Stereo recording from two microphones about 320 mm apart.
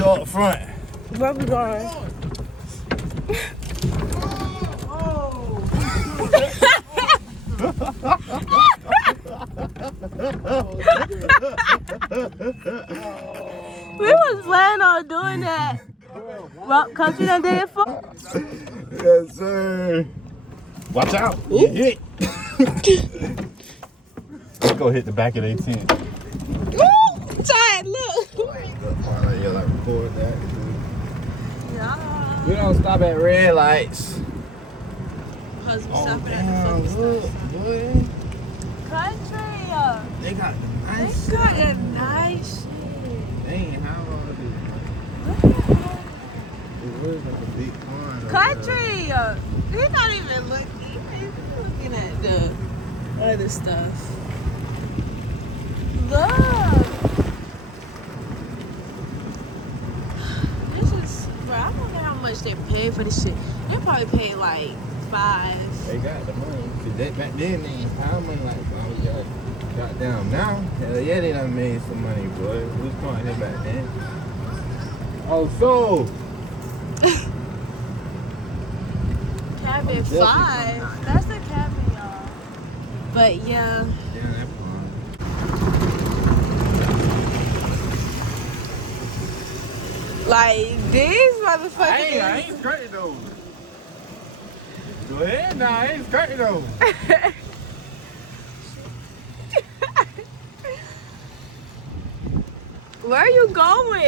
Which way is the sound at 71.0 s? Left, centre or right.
Centre.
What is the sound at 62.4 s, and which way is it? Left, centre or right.
Speech, centre.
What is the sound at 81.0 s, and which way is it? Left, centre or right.
Music, centre.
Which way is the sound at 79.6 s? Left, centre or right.
Centre.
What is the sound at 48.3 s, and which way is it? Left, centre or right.
Vehicle, centre.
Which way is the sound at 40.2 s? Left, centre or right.
Right.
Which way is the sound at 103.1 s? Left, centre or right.
Right.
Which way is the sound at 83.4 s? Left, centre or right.
Centre.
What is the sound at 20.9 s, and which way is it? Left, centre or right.
Speech, centre.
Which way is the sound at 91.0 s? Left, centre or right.
Right.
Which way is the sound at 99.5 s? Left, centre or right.
Right.